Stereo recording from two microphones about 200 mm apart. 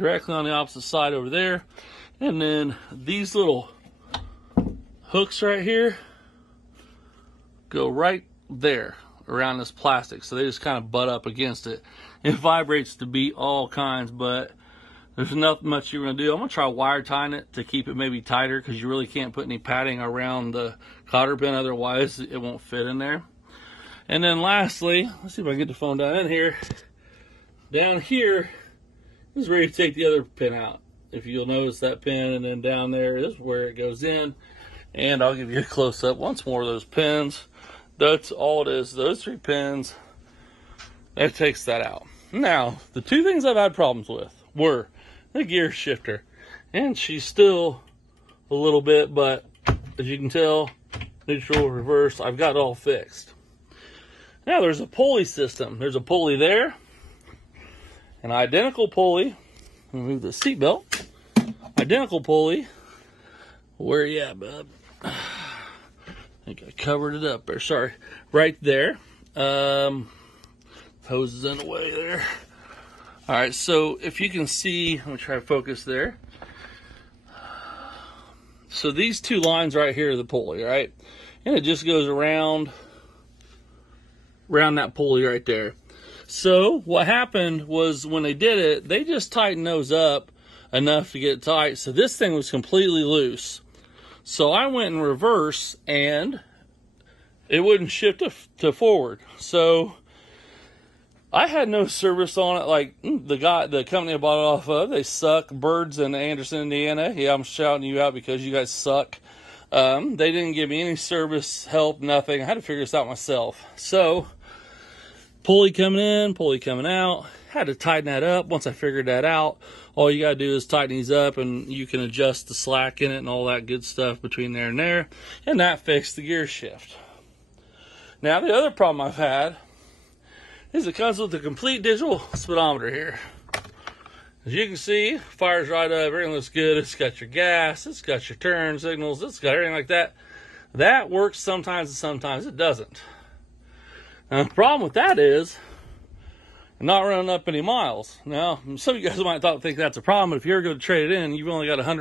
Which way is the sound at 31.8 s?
Centre (ahead or behind).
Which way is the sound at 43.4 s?
Centre (ahead or behind).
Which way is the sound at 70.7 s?
Centre (ahead or behind).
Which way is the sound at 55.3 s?
Centre (ahead or behind).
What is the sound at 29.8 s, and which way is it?
Speech, centre (ahead or behind).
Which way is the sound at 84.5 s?
5° left (ahead or behind).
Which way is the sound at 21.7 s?
Centre (ahead or behind).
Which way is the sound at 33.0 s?
35° right (ahead or behind).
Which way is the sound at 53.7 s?
Centre (ahead or behind).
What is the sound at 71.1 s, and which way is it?
Speech, 20° left (ahead or behind).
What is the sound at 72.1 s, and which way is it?
Speech, centre (ahead or behind).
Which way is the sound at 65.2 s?
Centre (ahead or behind).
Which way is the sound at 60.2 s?
Centre (ahead or behind).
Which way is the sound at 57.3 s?
Centre (ahead or behind).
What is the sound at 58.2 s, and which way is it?
Speech, 10° left (ahead or behind).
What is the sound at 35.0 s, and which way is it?
Speech, centre (ahead or behind).